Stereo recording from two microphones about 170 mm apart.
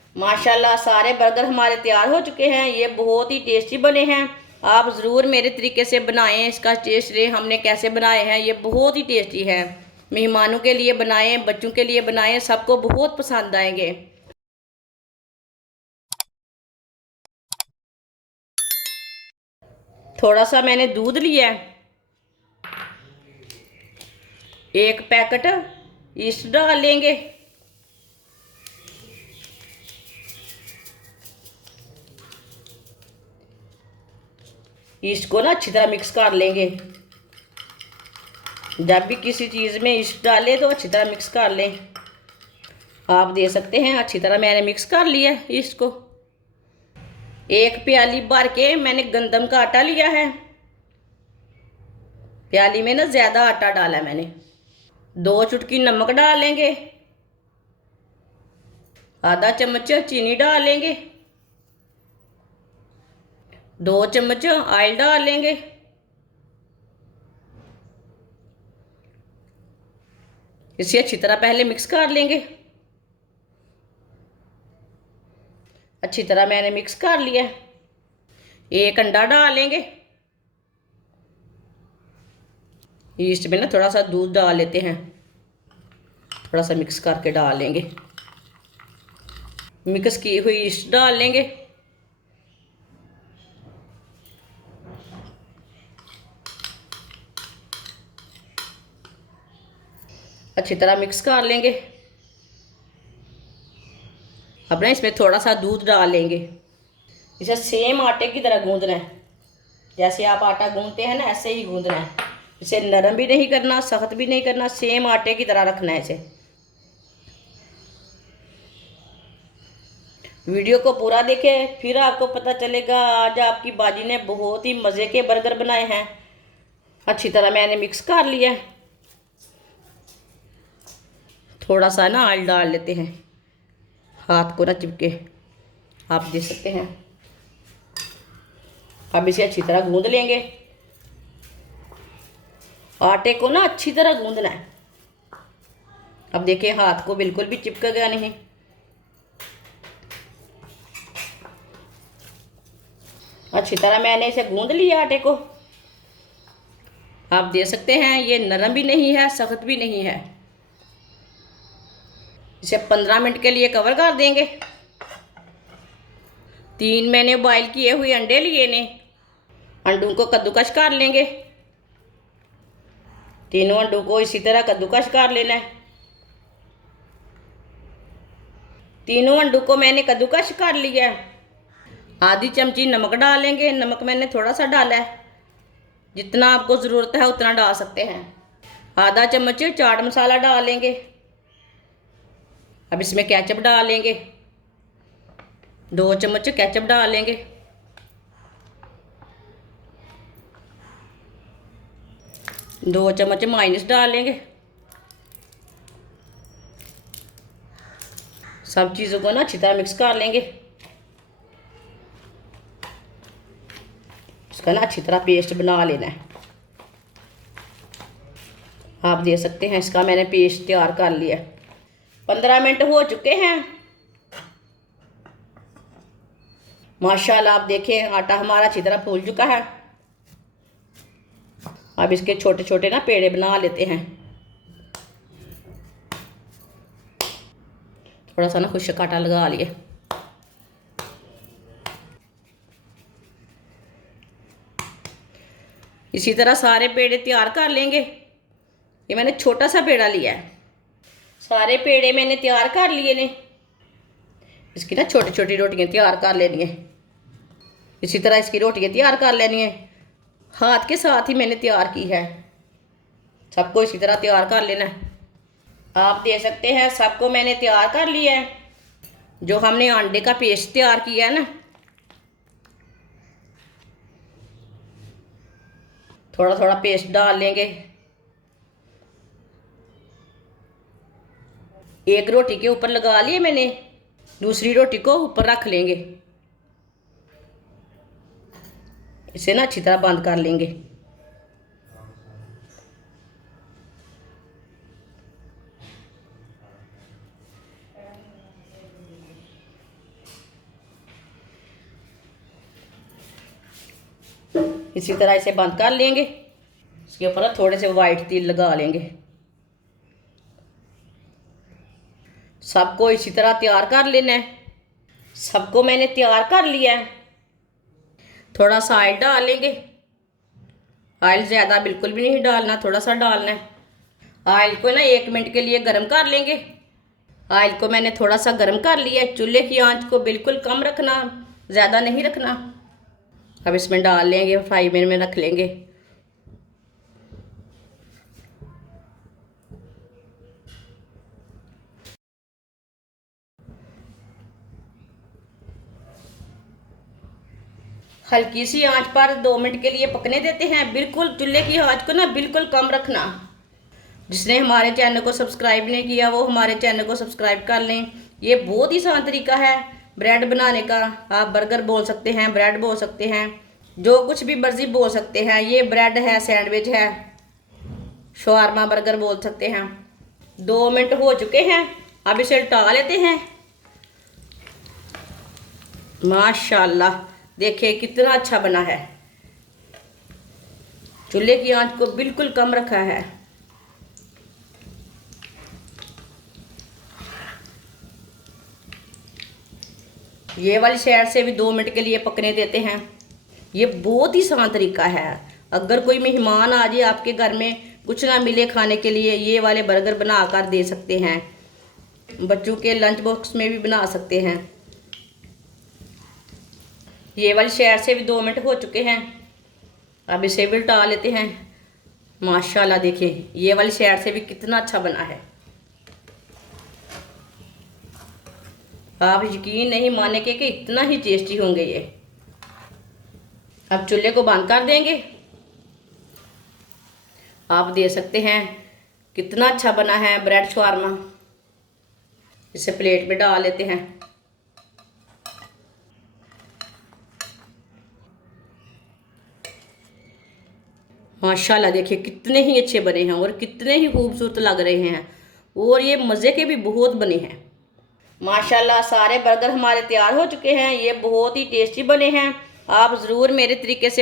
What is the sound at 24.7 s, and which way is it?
Speech, 65° left (ahead or behind).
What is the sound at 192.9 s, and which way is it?
Speech, 60° left (ahead or behind).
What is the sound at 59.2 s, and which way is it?
A woman's voice, 60° left (ahead or behind).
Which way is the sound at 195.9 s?
65° left (ahead or behind).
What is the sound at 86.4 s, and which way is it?
Speech, 60° left (ahead or behind).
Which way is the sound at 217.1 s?
5° right (ahead or behind).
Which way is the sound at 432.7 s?
65° left (ahead or behind).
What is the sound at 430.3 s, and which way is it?
A woman's voice, 50° left (ahead or behind).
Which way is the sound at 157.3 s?
60° left (ahead or behind).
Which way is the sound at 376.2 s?
65° left (ahead or behind).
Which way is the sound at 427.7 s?
65° left (ahead or behind).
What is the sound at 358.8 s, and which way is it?
A woman's voice, 65° left (ahead or behind).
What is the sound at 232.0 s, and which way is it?
Speech, 50° left (ahead or behind).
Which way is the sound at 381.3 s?
60° left (ahead or behind).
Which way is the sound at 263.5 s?
50° left (ahead or behind).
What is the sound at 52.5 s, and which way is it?
A woman's voice, 65° left (ahead or behind).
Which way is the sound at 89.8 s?
55° left (ahead or behind).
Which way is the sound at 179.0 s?
50° left (ahead or behind).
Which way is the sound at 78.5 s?
65° left (ahead or behind).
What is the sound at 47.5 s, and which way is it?
Speech, 60° left (ahead or behind).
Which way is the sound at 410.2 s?
60° left (ahead or behind).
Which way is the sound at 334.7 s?
65° left (ahead or behind).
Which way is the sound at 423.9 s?
60° left (ahead or behind).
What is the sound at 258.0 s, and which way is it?
A woman's voice, 60° left (ahead or behind).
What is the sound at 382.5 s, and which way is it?
A woman's voice, 60° left (ahead or behind).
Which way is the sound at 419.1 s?
65° left (ahead or behind).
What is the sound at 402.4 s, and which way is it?
A woman's voice, 65° left (ahead or behind).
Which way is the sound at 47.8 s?
60° left (ahead or behind).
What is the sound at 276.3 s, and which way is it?
A woman's voice, 55° left (ahead or behind).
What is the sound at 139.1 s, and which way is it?
A woman's voice, 45° left (ahead or behind).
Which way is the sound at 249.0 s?
60° left (ahead or behind).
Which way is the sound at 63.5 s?
65° left (ahead or behind).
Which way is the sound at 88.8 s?
Centre (ahead or behind).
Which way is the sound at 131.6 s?
55° left (ahead or behind).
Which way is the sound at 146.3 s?
55° left (ahead or behind).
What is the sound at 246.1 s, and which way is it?
A woman's voice, 60° left (ahead or behind).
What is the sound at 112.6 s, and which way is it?
A woman's voice, 45° left (ahead or behind).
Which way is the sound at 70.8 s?
60° left (ahead or behind).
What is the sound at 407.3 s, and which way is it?
A woman's voice, 60° left (ahead or behind).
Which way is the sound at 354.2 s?
60° left (ahead or behind).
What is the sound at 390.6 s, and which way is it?
A woman's voice, 65° left (ahead or behind).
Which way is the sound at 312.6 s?
60° left (ahead or behind).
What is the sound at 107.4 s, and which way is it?
A woman's voice, 40° left (ahead or behind).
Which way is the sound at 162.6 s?
55° left (ahead or behind).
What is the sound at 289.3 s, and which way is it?
A woman's voice, 60° left (ahead or behind).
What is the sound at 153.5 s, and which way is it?
Speech, 45° left (ahead or behind).